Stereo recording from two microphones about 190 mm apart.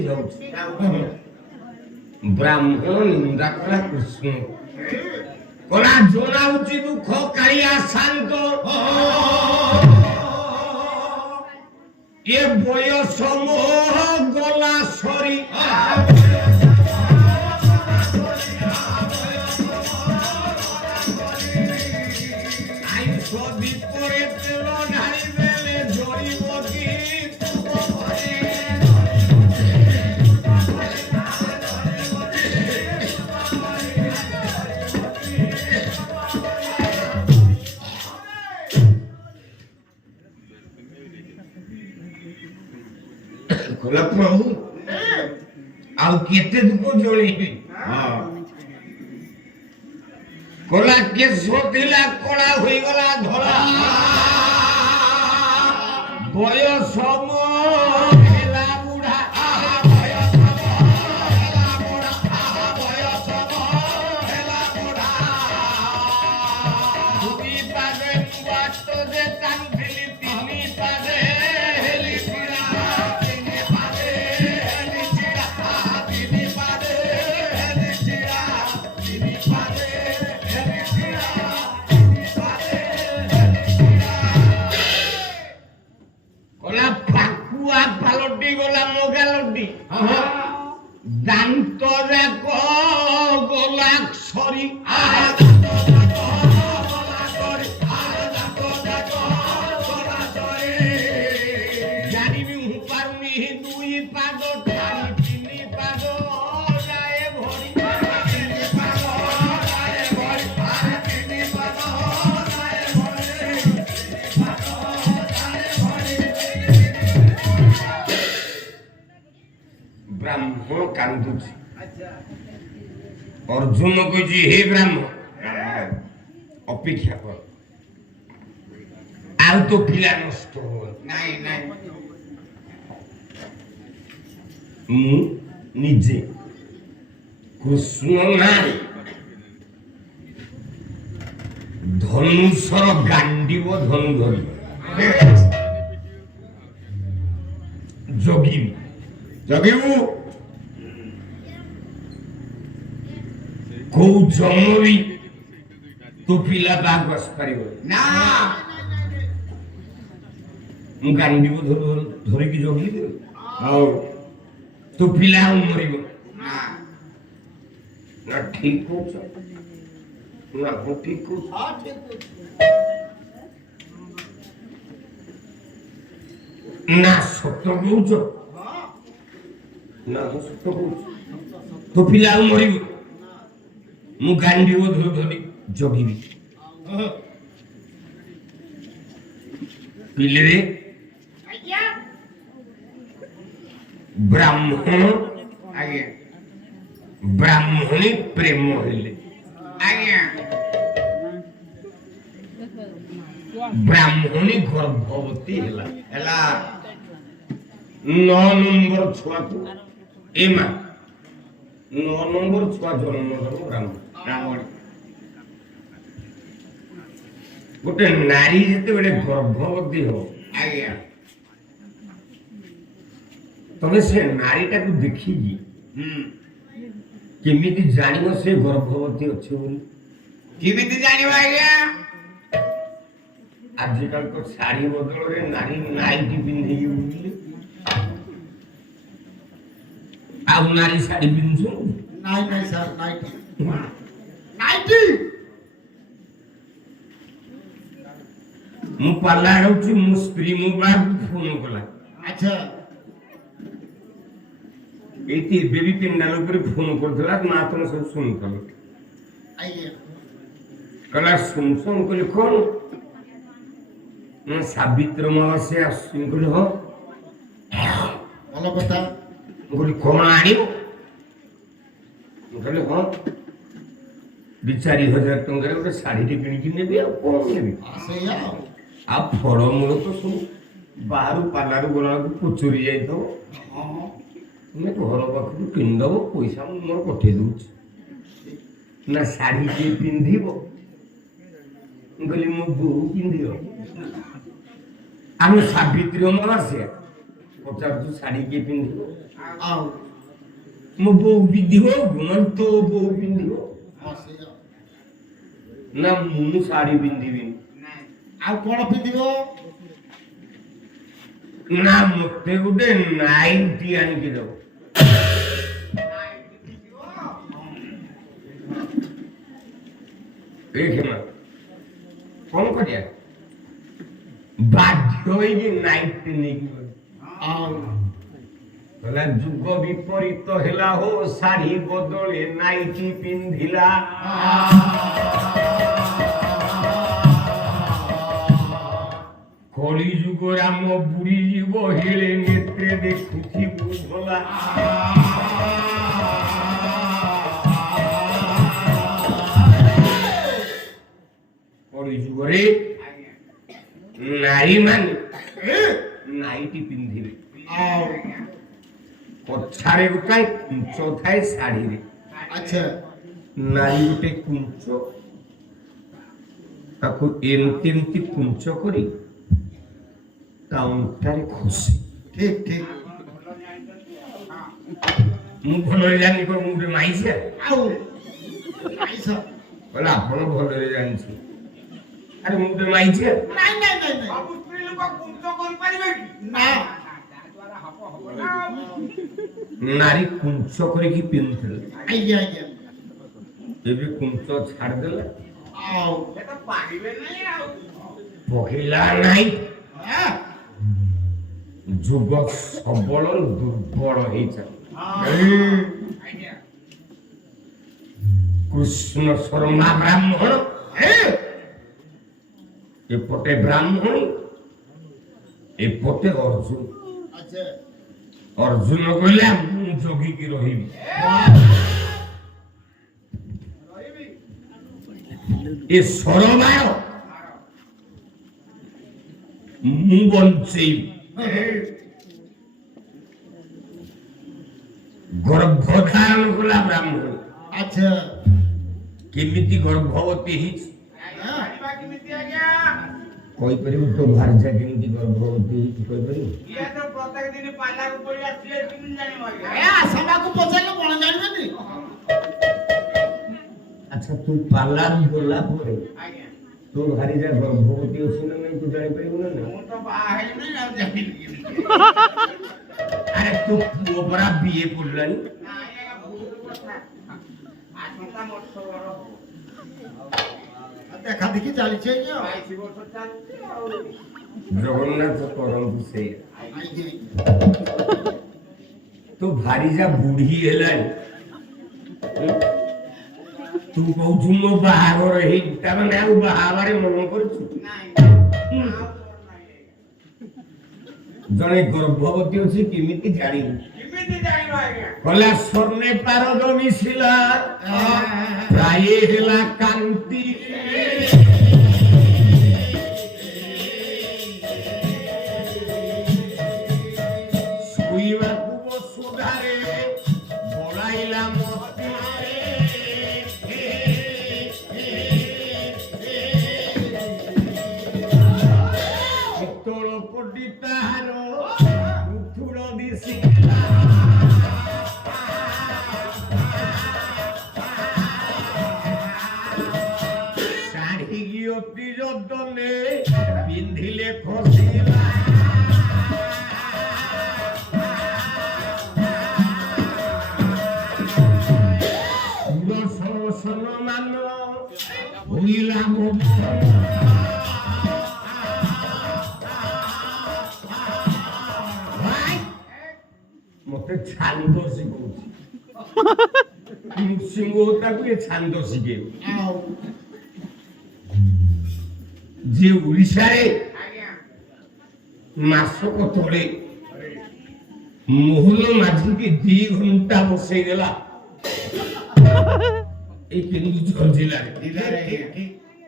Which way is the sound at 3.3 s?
55° right (ahead or behind).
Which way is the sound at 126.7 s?
55° right (ahead or behind).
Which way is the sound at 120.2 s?
55° right (ahead or behind).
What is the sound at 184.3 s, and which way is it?
Speech, 60° right (ahead or behind).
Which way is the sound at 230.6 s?
55° right (ahead or behind).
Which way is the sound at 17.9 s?
60° right (ahead or behind).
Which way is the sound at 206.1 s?
55° right (ahead or behind).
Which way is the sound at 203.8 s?
60° right (ahead or behind).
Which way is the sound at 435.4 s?
55° right (ahead or behind).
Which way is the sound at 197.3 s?
60° right (ahead or behind).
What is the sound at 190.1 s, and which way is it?
Speech, 55° right (ahead or behind).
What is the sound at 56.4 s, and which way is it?
Music, 55° right (ahead or behind).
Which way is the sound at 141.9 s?
60° right (ahead or behind).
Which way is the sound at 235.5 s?
55° right (ahead or behind).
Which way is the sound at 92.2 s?
55° right (ahead or behind).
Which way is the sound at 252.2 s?
55° right (ahead or behind).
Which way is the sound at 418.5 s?
55° right (ahead or behind).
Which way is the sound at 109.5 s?
55° right (ahead or behind).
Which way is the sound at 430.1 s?
55° right (ahead or behind).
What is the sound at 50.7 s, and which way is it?
A man's voice, 60° right (ahead or behind).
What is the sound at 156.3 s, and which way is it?
Speech, 60° right (ahead or behind).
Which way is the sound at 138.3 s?
60° right (ahead or behind).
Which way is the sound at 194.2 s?
55° right (ahead or behind).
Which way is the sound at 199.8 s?
60° right (ahead or behind).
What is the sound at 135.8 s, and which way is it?
A man's voice, 60° right (ahead or behind).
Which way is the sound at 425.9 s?
55° right (ahead or behind).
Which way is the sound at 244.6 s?
55° right (ahead or behind).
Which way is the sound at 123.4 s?
55° right (ahead or behind).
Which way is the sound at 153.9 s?
60° right (ahead or behind).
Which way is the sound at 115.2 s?
55° right (ahead or behind).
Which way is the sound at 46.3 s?
60° right (ahead or behind).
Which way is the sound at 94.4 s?
55° right (ahead or behind).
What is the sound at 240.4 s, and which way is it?
A man's voice, 55° right (ahead or behind).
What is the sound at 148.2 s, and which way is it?
A man's voice, 60° right (ahead or behind).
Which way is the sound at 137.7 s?
60° right (ahead or behind).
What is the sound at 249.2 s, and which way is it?
A man's voice, 55° right (ahead or behind).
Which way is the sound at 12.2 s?
60° right (ahead or behind).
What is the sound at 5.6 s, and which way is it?
A man's voice, 60° right (ahead or behind).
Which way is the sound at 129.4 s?
55° right (ahead or behind).